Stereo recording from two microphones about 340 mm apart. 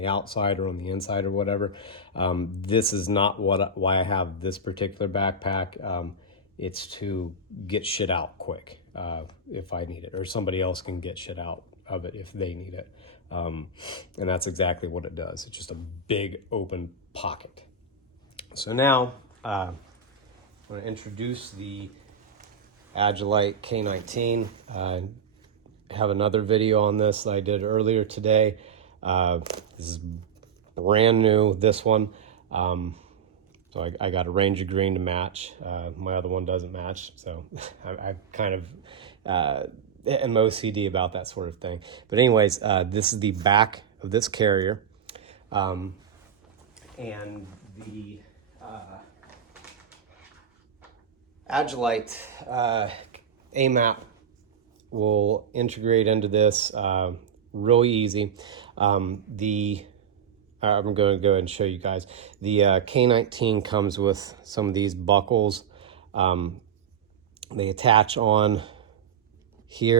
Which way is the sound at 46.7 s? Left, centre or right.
Centre.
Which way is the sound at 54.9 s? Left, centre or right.
Centre.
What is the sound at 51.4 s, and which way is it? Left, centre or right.
Speech, centre.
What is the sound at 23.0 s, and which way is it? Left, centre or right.
Speech, centre.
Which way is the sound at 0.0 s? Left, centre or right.
Centre.